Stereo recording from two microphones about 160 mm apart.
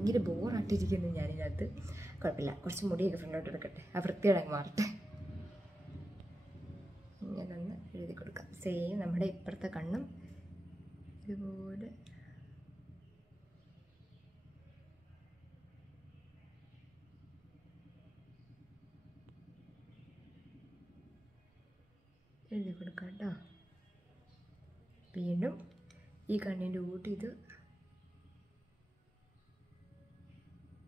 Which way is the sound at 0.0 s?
20° right (ahead or behind).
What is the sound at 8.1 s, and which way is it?
A woman's voice, 20° right (ahead or behind).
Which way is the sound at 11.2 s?
Centre (ahead or behind).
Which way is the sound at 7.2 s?
20° right (ahead or behind).